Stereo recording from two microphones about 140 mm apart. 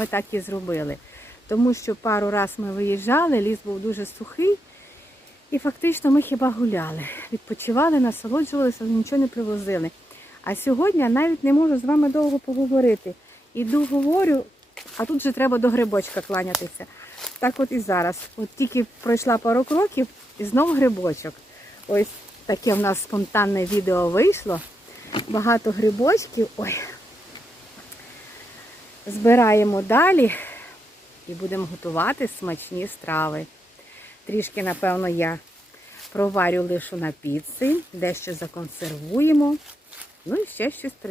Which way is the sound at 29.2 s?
20° left (ahead or behind).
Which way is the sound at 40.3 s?
15° left (ahead or behind).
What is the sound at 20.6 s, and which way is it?
Speech, 15° left (ahead or behind).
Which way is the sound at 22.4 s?
25° left (ahead or behind).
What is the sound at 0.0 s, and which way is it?
Speech, 15° left (ahead or behind).